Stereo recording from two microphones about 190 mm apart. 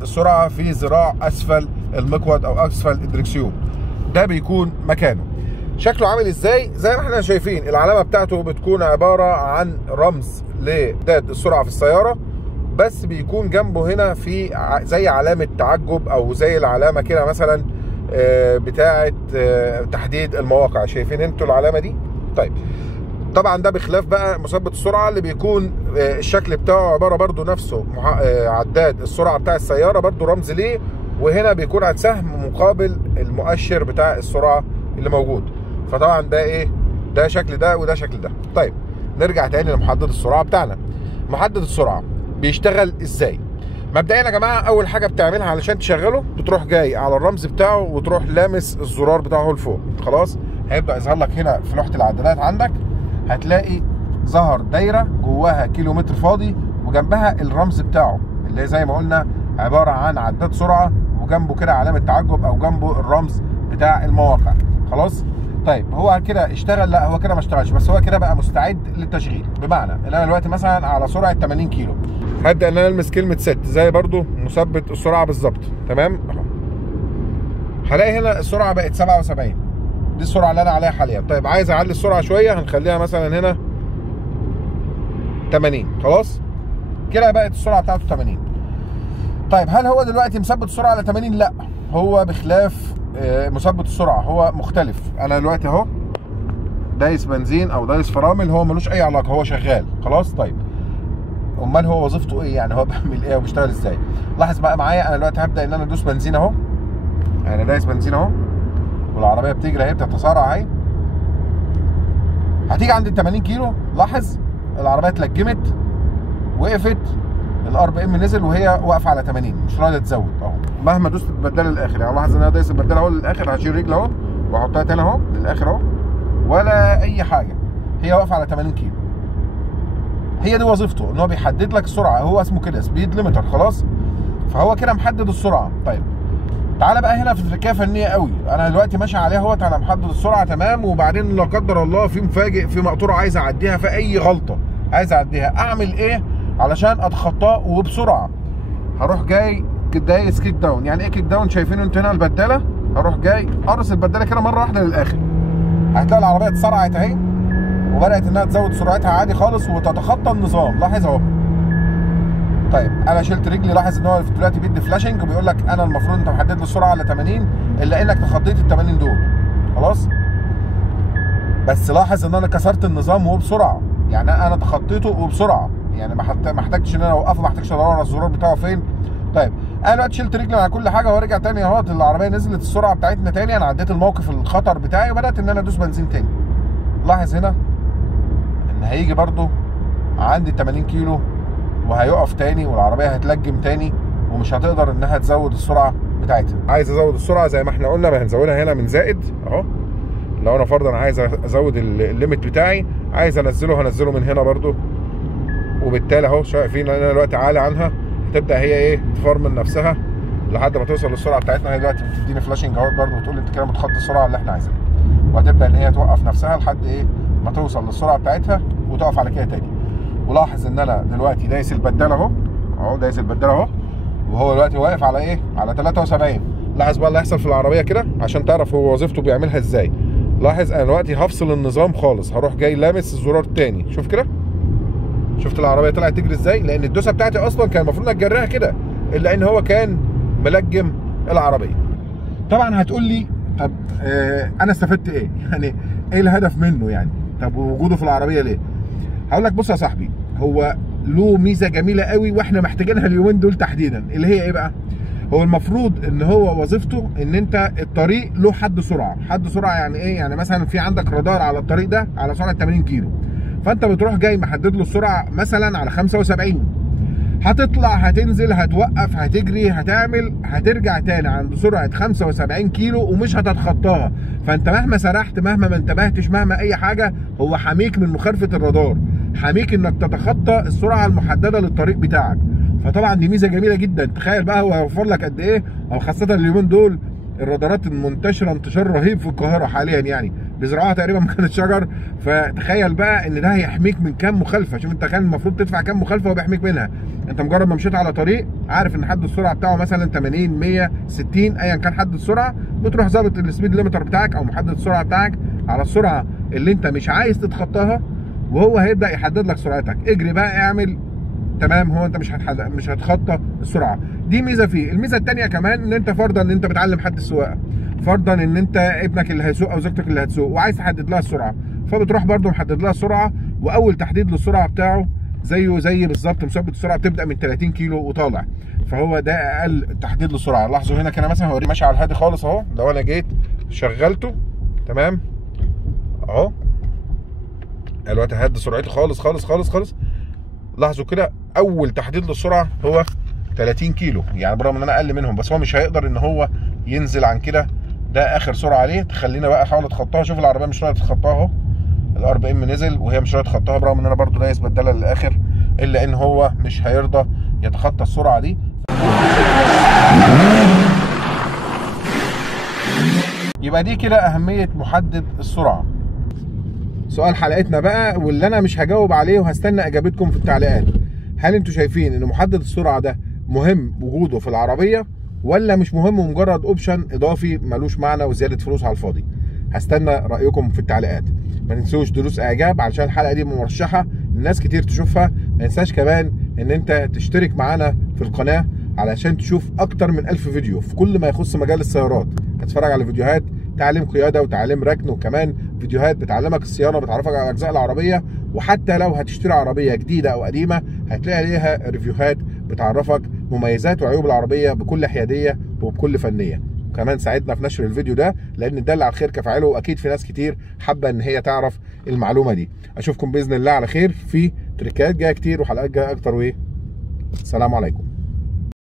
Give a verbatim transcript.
السرعه في ذراع اسفل المقود او اسفل الدركسيون، ده بيكون مكانه. شكله عامل ازاي؟ زي ما احنا شايفين العلامه بتاعته بتكون عباره عن رمز لامتداد السرعه في السياره، بس بيكون جنبه هنا في زي علامه تعجب او زي العلامه كده مثلا بتاعه تحديد المواقع. شايفين انتوا العلامه دي؟ طيب طبعا ده بخلاف بقى مثبت السرعه اللي بيكون الشكل بتاعه عباره برضو نفسه عداد السرعه بتاع السياره، برضو رمز ليه، وهنا بيكون على سهم مقابل المؤشر بتاع السرعه اللي موجود. فطبعا ده ايه؟ ده شكل ده وده شكل ده. طيب نرجع تاني لمحدد السرعه بتاعنا. محدد السرعه بيشتغل ازاي؟ مبدئيا يا جماعه اول حاجه بتعملها علشان تشغله بتروح جاي على الرمز بتاعه وتروح لامس الزرار بتاعه لفوق. خلاص هيبدا يظهر لك هنا في لوحه العدادات عندك، هتلاقي ظهر دايره جواها كيلومتر فاضي وجنبها الرمز بتاعه اللي زي ما قلنا عباره عن عداد سرعه وجنبه كده علامه تعجب او جنبه الرمز بتاع المواقع. خلاص طيب هو كده اشتغل؟ لا هو كده ما اشتغلش، بس هو كده بقى مستعد للتشغيل. بمعنى ان انا دلوقتي مثلا على سرعه ثمانين كيلو هبدا ان انا المس كلمه ست زي برضو مثبت السرعه بالظبط. تمام اهو هلاقي هنا السرعه بقت سبعة وسبعين، دي السرعه اللي انا عليها حاليا. طيب عايز اعلي السرعه شويه هنخليها مثلا هنا ثمانين. خلاص كده بقت السرعه بتاعته ثمانين. طيب هل هو دلوقتي مثبت السرعه على ثمانين؟ لا، هو بخلاف مثبت السرعه هو مختلف. انا دلوقتي اهو دايس بنزين او دايس فرامل، هو ملوش اي علاقه، هو شغال. خلاص طيب امال هو وظيفته ايه؟ يعني هو بيعمل ايه وبيشتغل ازاي؟ لاحظ بقى معايا انا دلوقتي هبدا ان انا ادوس بنزين اهو، انا دايس بنزين اهو والعربيه بتجري اهي بتتسارع اهي. هتيجي عند ال ثمانين كيلو لاحظ العربيه اتلجمت وقفت، الار بي ام نزل وهي واقفه على ثمانين مش راضيه تزود اهو. مهما دوست البداله للاخر، يعني لاحظ ان انا دايس البداله اهو للاخر، هشيل رجل اهو واحطها تاني اهو للاخر اهو ولا اي حاجه، هي واقفه على ثمانين كيلو. هي دي وظيفته، ان هو بيحدد لك السرعه، هو اسمه كده سبيد ليميتر. خلاص فهو كده محدد السرعه. طيب تعالى بقى هنا في تركية فنيه قوي، انا دلوقتي ماشي عليها اهوت على محدد السرعه تمام، وبعدين لا قدر الله في مفاجئ في مقطوره عايز اعديها، في اي غلطه عايز اعديها، اعمل ايه علشان اتخطاه وبسرعه؟ هروح جاي دايس كيك داون. يعني ايه كيك داون؟ شايفين انتوا هنا البداله، هروح جاي قرص البداله كده مره واحده للاخر، هتلاقي العربيه اتسرعت اهي وبدات انها تزود سرعتها عادي خالص وتتخطى النظام. لاحظ اهو. طيب انا شلت رجلي، لاحظ ان هو دلوقتي بيدي فلاشنج وبيقول لك انا المفروض انت محدد له السرعه على ثمانين الا انك تخطيت ال ثمانين دول. خلاص بس لاحظ ان انا كسرت النظام وبسرعه، يعني انا تخطيته وبسرعه، يعني ما احتاجتش ان انا اوقفه، ما احتاجتش ادور على الزرار بتاعه فين. طيب انا دلوقتي شلت رجلي على كل حاجه وارجع تاني اهوت، العربيه نزلت السرعه بتاعتنا تاني، انا عديت الموقف الخطر بتاعي وبدات ان انا ادوس بنزين تاني. لاحظ هنا ان هيجي برده عندي ثمانين كيلو وهيقف تاني والعربيه هتلجم تاني ومش هتقدر انها تزود السرعه بتاعتها. عايز ازود السرعه زي ما احنا قلنا، ما هنزودها هنا من زائد اهو. لو انا فرضا عايز ازود الليميت بتاعي، عايز انزله هنزله من هنا برده، وبالتالي اهو شايفين ان انا دلوقتي عالي عنها، هتبدا هي ايه تفرمل نفسها لحد ما توصل للسرعه بتاعتنا. هي دلوقتي بتديني فلاشنج اهوت برده بتقول انت كده متخطي السرعه اللي احنا عايزينها، وهتبدا ان هي توقف نفسها لحد ايه ما توصل للسرعه بتاعتها وتقف على كده تاني. ولاحظ ان انا دلوقتي دايس البدال اهو اهو دايس البدال اهو، وهو دلوقتي واقف على ايه؟ على تلاتة وسبعين. لاحظ بقى اللي هيحصل في العربيه كده عشان تعرف هو وظيفته بيعملها ازاي. لاحظ انا دلوقتي هفصل النظام خالص، هروح جاي لامس الزرار تاني. شوف كده، شفت العربيه طلعت تجري ازاي؟ لان الدوسه بتاعتي اصلا كان المفروض انها تجريها كده، الا ان هو كان ملجم العربيه. طبعا هتقول لي طب آه انا استفدت ايه؟ يعني ايه الهدف منه يعني؟ طب وجوده في العربيه ليه؟ هقول لك بص يا صاحبي، هو له ميزه جميله قوي واحنا محتاجينها اليومين دول تحديدا، اللي هي ايه بقى؟ هو المفروض ان هو وظيفته ان انت الطريق له حد سرعه، حد سرعه يعني ايه؟ يعني مثلا في عندك رادار على الطريق ده على سرعه تمانين كيلو، فانت بتروح جاي محدد له السرعه مثلا على خمسة وسبعين، هتطلع هتنزل هتوقف هتجري هتعمل هترجع تاني عند سرعه خمسة وسبعين كيلو ومش هتتخطاها، فانت مهما سرحت مهما ما انتبهتش مهما اي حاجه هو حاميك من مخالفه الرادار، حاميك انك تتخطى السرعه المحدده للطريق بتاعك. فطبعا دي ميزه جميله جدا. تخيل بقى هو هيوفر لك قد ايه، او خاصه اليومين دول الرادارات المنتشره انتشار رهيب في القاهره حاليا، يعني بيزرعوها تقريبا مكان الشجر، فتخيل بقى ان ده هيحميك من كام مخالفه. شوف انت كان المفروض تدفع كام مخالفه وهو بيحميك منها. انت مجرد ما مشيت على طريق عارف ان حد السرعه بتاعه مثلا تمانين مية ستين ايا كان حد السرعه، بتروح ظابط السبيد ليميتر بتاعك او محدد السرعه بتاعك على السرعه اللي انت مش عايز تتخطاها، وهو هيبدا يحدد لك سرعتك. اجري بقى اعمل تمام، هو انت مش هتحز... مش هتخطى السرعه. دي ميزه فيه. الميزه الثانيه كمان ان انت فرضا ان انت بتعلم حد السواقه، فرضا ان انت ابنك اللي هيسوق او زوجتك اللي هتسوق وعايز تحدد لها السرعه، فبتروح برده محدد لها السرعه، واول تحديد للسرعه بتاعه زيه زي بالظبط مثبت السرعه بتبدا من تلاتين كيلو وطالع، فهو ده اقل تحديد للسرعه. لاحظوا هنا كده مثلا هوريك ماشي على الهادي خالص اهو، لو انا جيت شغلته تمام اهو دلوقتي هدي سرعتي خالص خالص خالص خالص. لاحظوا كده اول تحديد للسرعه هو تلاتين كيلو، يعني برغم ان انا اقل منهم بس هو مش هيقدر ان هو ينزل عن كده، ده اخر سرعه عليه تخلينا بقى احاول اتخطاها. شوف العربيه مش راضيه تتخطاها اهو، الار بي ام نزل وهي مش راضيه تتخطاها برغم ان انا برده دايس بدله للاخر، الا ان هو مش هيرضى يتخطى السرعه دي. يبقى دي كده اهميه محدد السرعه. سؤال حلقتنا بقى واللي انا مش هجاوب عليه وهستنى اجابتكم في التعليقات، هل انتوا شايفين ان محدد السرعه ده مهم وجوده في العربيه ولا مش مهم ومجرد اوبشن اضافي ملوش معنى وزياده فلوس على الفاضي؟ هستنى رايكم في التعليقات. ما تنسوش دروس اعجاب علشان الحلقه دي مرشحه لناس كتير تشوفها. ما تنساش كمان ان انت تشترك معانا في القناه علشان تشوف اكتر من ألف فيديو في كل ما يخص مجال السيارات. هتتفرج على فيديوهات تعليم قياده وتعليم ركن، وكمان فيديوهات بتعلمك الصيانه وبتعرفك على اجزاء العربيه، وحتى لو هتشتري عربيه جديده او قديمه هتلاقي عليها ريفيوهات بتعرفك مميزات وعيوب العربيه بكل حياديه وبكل فنيه. وكمان ساعدنا في نشر الفيديو ده لان الدل على الخير كفاعله، واكيد في ناس كتير حابه ان هي تعرف المعلومه دي. اشوفكم باذن الله على خير في تريكات جايه كتير وحلقات جايه اكتر، وايه السلام عليكم.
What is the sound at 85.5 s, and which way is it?
Speech, centre (ahead or behind).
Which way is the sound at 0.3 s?
5° left (ahead or behind).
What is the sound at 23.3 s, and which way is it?
Speech, 15° left (ahead or behind).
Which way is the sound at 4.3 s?
10° left (ahead or behind).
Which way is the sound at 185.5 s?
Centre (ahead or behind).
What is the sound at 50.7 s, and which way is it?
Speech, 5° left (ahead or behind).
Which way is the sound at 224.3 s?
5° left (ahead or behind).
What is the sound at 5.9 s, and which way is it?
Speech, 25° left (ahead or behind).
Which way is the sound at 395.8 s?
5° left (ahead or behind).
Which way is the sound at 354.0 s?
10° right (ahead or behind).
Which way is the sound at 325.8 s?
10° left (ahead or behind).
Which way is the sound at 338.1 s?
Centre (ahead or behind).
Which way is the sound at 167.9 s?
Centre (ahead or behind).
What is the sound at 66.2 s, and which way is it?
Speech, centre (ahead or behind).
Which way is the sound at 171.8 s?
Centre (ahead or behind).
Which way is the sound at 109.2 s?
Centre (ahead or behind).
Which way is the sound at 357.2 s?
Centre (ahead or behind).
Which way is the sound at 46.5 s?
20° left (ahead or behind).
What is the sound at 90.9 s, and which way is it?
Speech, centre (ahead or behind).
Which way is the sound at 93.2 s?
Centre (ahead or behind).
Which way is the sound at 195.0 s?
Centre (ahead or behind).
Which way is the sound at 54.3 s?
Centre (ahead or behind).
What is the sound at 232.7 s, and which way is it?
Speech, centre (ahead or behind).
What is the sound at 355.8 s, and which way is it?
Speech, centre (ahead or behind).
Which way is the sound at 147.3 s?
5° left (ahead or behind).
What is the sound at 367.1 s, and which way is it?
Speech, 5° left (ahead or behind).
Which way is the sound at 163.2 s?
Centre (ahead or behind).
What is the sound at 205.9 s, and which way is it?
Speech, 5° right (ahead or behind).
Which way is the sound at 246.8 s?
5° left (ahead or behind).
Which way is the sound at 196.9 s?
10° right (ahead or behind).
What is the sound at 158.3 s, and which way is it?
Speech, centre (ahead or behind).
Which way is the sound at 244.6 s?
5° left (ahead or behind).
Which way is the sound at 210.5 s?
5° right (ahead or behind).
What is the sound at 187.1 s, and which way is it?
Speech, centre (ahead or behind).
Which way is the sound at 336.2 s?
Centre (ahead or behind).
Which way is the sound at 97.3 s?
Centre (ahead or behind).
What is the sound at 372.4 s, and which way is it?
Speech, 5° left (ahead or behind).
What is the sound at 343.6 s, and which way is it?
Speech, 15° left (ahead or behind).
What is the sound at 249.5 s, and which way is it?
Speech, 10° left (ahead or behind).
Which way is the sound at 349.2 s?
10° left (ahead or behind).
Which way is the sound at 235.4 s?
Centre (ahead or behind).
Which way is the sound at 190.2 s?
Centre (ahead or behind).